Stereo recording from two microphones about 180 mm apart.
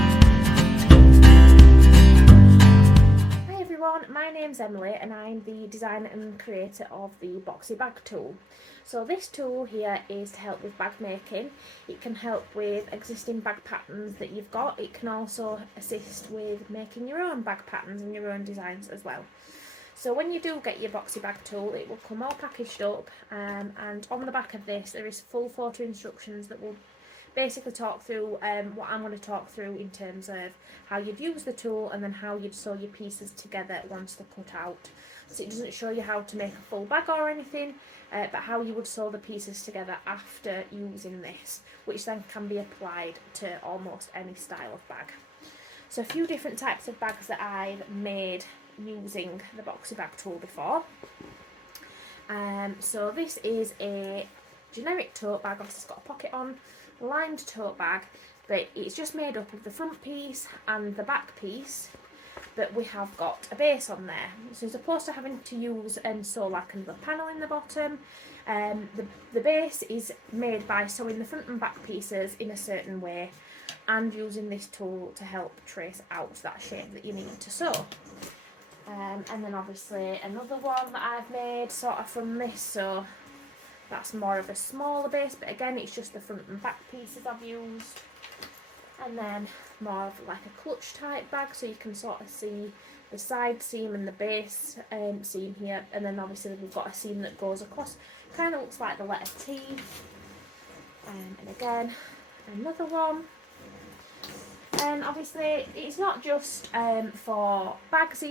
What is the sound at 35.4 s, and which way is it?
Speech, 20° right (ahead or behind).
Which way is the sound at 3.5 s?
15° right (ahead or behind).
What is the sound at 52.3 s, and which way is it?
A woman's voice, 15° right (ahead or behind).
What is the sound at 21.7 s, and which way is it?
Speech, 15° right (ahead or behind).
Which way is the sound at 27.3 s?
15° right (ahead or behind).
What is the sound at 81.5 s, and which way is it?
Speech, 15° right (ahead or behind).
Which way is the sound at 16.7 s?
15° right (ahead or behind).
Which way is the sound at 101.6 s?
15° right (ahead or behind).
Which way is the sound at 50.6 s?
10° right (ahead or behind).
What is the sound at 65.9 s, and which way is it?
A woman's voice, 15° right (ahead or behind).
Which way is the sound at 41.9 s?
15° right (ahead or behind).